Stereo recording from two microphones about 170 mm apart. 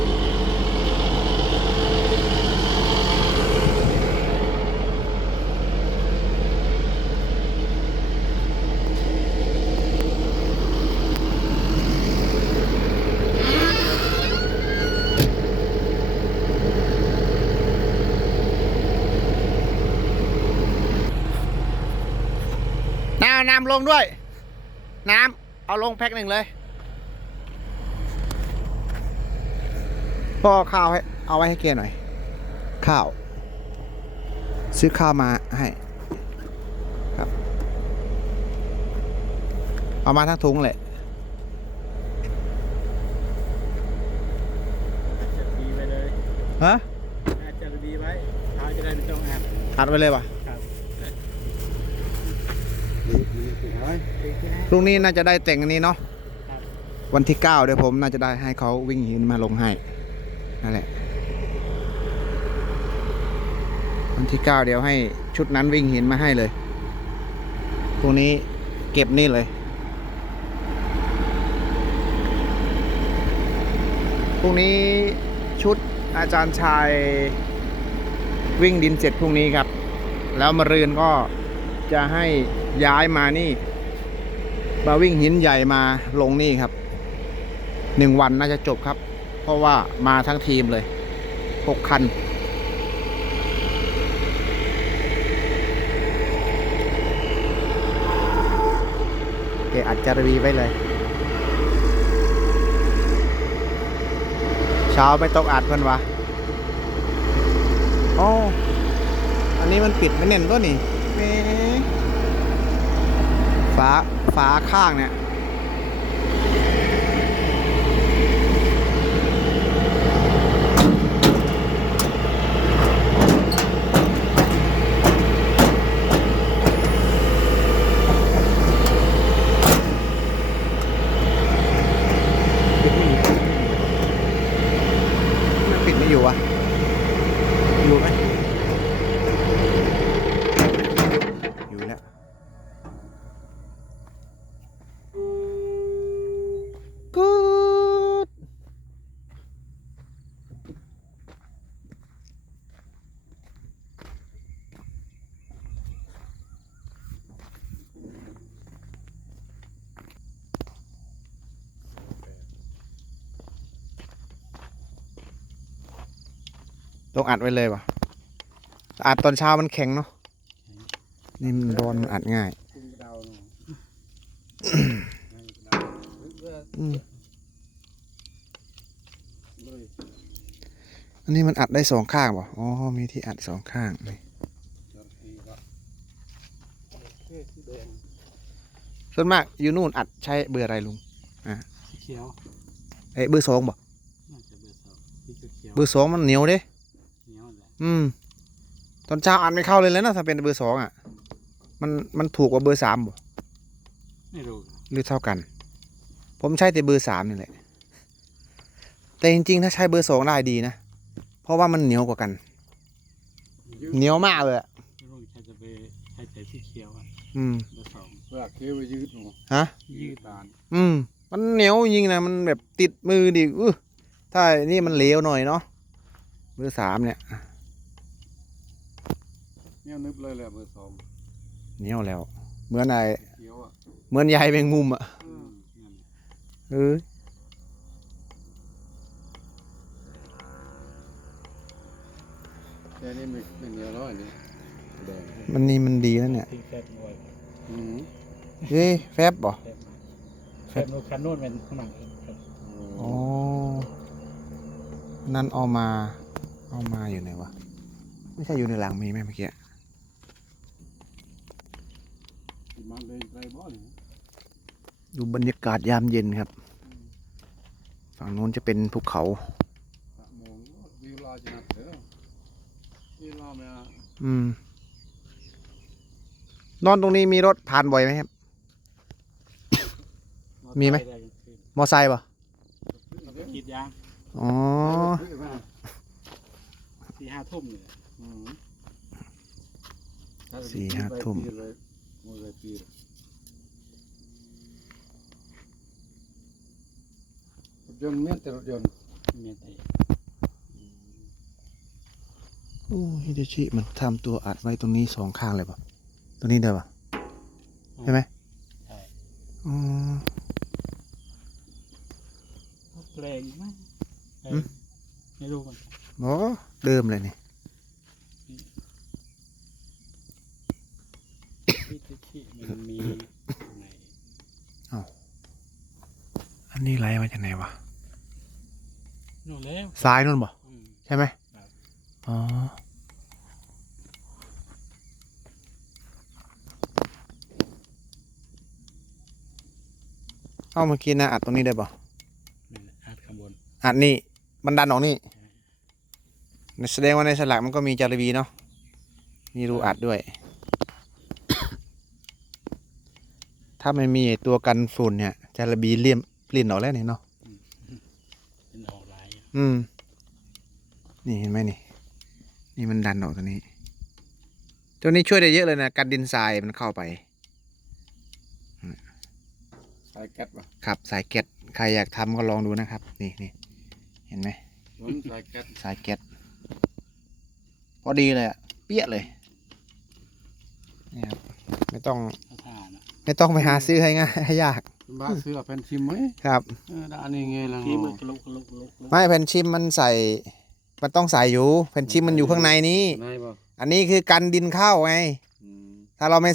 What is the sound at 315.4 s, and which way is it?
Speech, 40° left (ahead or behind).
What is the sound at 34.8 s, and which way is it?
Speech, 50° left (ahead or behind).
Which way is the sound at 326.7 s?
10° left (ahead or behind).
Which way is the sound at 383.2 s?
25° left (ahead or behind).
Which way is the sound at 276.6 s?
10° left (ahead or behind).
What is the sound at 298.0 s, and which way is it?
Speech, 15° right (ahead or behind).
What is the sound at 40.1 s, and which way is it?
Speech, 55° left (ahead or behind).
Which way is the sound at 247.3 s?
55° left (ahead or behind).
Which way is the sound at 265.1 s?
15° left (ahead or behind).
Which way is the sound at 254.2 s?
65° left (ahead or behind).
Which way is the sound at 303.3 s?
45° left (ahead or behind).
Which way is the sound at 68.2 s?
45° left (ahead or behind).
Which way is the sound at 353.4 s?
10° left (ahead or behind).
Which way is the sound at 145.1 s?
35° right (ahead or behind).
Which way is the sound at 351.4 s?
10° left (ahead or behind).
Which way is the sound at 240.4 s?
35° left (ahead or behind).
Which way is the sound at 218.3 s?
70° right (ahead or behind).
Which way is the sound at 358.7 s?
50° left (ahead or behind).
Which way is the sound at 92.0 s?
75° left (ahead or behind).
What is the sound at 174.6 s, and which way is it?
Sigh, 20° left (ahead or behind).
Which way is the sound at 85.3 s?
45° left (ahead or behind).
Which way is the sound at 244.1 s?
60° left (ahead or behind).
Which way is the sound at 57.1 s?
60° left (ahead or behind).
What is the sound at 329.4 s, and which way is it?
Speech, 40° left (ahead or behind).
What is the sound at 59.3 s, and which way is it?
A man's voice, 45° left (ahead or behind).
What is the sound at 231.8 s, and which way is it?
Speech, 10° left (ahead or behind).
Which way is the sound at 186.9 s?
55° left (ahead or behind).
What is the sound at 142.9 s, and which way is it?
Music, 10° right (ahead or behind).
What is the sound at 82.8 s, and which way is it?
Speech, 15° left (ahead or behind).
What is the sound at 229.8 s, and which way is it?
Speech, 10° right (ahead or behind).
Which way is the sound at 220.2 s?
10° right (ahead or behind).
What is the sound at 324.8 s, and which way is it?
Speech, 20° left (ahead or behind).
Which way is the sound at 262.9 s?
65° left (ahead or behind).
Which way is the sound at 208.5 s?
5° left (ahead or behind).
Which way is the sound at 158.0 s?
75° right (ahead or behind).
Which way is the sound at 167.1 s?
5° left (ahead or behind).